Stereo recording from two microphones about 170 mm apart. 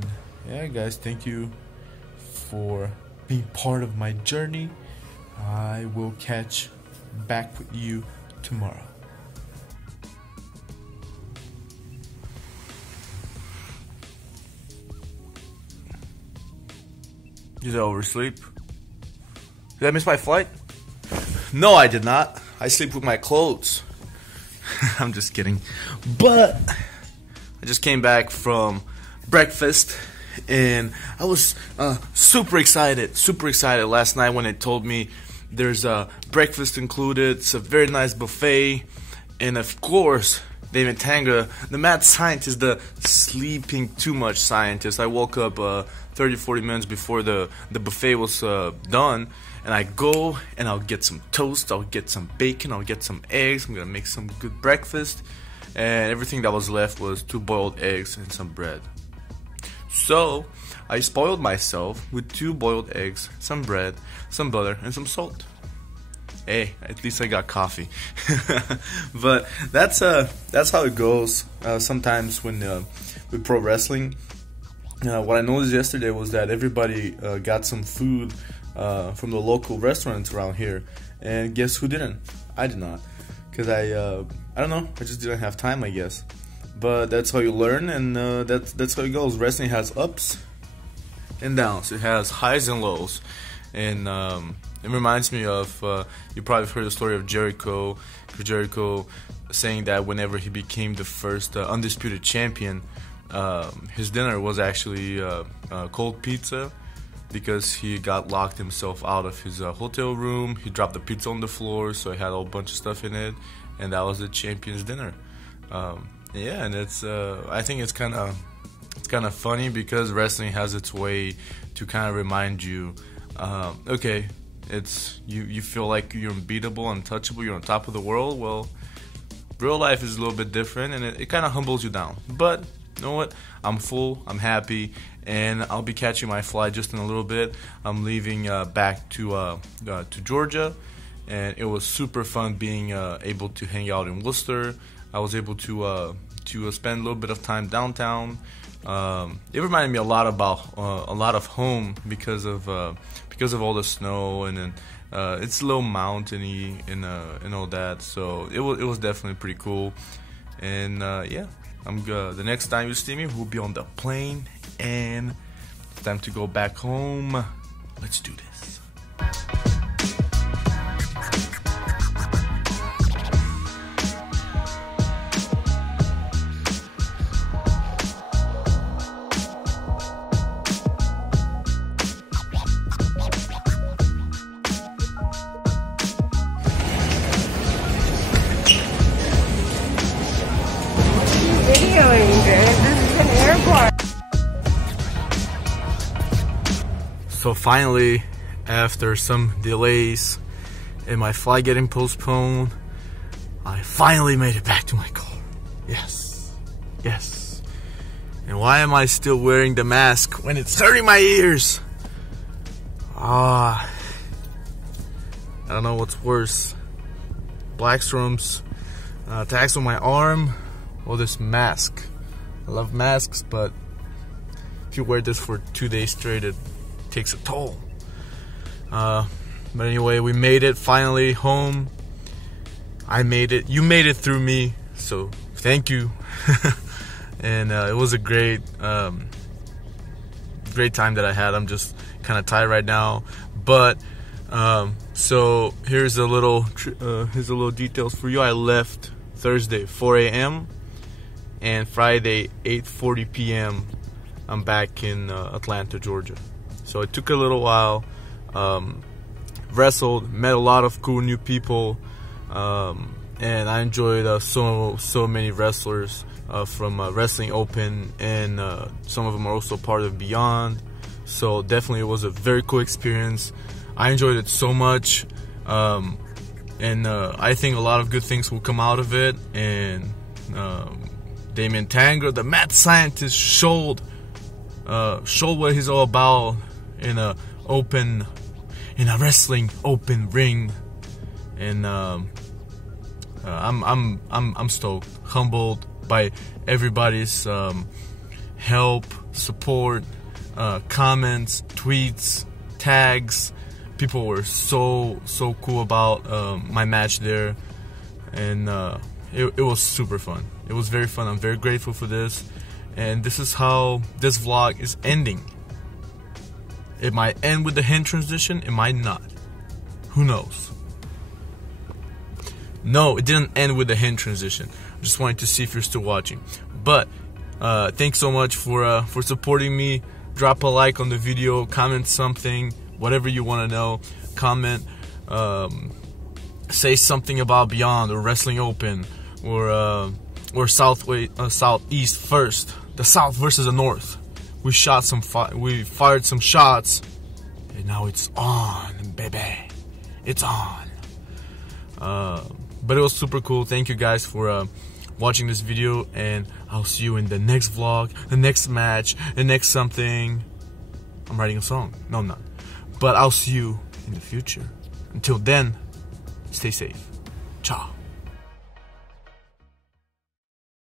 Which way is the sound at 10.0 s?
Centre (ahead or behind).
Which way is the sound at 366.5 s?
15° left (ahead or behind).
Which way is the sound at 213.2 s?
15° left (ahead or behind).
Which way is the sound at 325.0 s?
5° left (ahead or behind).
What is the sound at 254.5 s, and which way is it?
Speech, 10° left (ahead or behind).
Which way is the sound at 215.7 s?
15° left (ahead or behind).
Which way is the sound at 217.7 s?
10° left (ahead or behind).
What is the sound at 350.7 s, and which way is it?
Whispering, centre (ahead or behind).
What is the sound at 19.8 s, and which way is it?
Speech, 20° left (ahead or behind).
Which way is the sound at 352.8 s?
10° left (ahead or behind).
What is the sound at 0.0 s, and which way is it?
Speech, 10° left (ahead or behind).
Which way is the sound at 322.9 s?
10° left (ahead or behind).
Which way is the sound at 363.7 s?
Centre (ahead or behind).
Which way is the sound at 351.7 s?
5° left (ahead or behind).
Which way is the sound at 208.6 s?
5° right (ahead or behind).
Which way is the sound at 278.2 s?
5° left (ahead or behind).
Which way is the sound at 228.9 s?
10° left (ahead or behind).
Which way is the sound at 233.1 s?
10° left (ahead or behind).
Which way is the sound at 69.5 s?
5° left (ahead or behind).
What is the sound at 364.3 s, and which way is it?
Speech, 15° left (ahead or behind).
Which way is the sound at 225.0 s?
15° left (ahead or behind).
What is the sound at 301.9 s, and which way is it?
Speech, 10° left (ahead or behind).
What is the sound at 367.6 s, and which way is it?
Throat clearing, 15° left (ahead or behind).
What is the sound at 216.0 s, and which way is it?
Speech, centre (ahead or behind).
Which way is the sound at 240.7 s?
10° left (ahead or behind).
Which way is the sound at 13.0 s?
Centre (ahead or behind).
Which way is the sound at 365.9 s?
Centre (ahead or behind).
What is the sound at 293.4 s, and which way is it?
Speech, 5° left (ahead or behind).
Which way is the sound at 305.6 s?
Centre (ahead or behind).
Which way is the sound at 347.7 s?
5° left (ahead or behind).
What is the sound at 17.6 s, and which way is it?
Speech, 10° left (ahead or behind).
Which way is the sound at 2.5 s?
Centre (ahead or behind).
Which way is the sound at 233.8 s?
Centre (ahead or behind).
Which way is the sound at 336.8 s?
10° left (ahead or behind).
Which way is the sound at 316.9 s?
10° left (ahead or behind).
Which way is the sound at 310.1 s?
Centre (ahead or behind).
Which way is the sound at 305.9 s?
10° left (ahead or behind).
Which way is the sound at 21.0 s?
Centre (ahead or behind).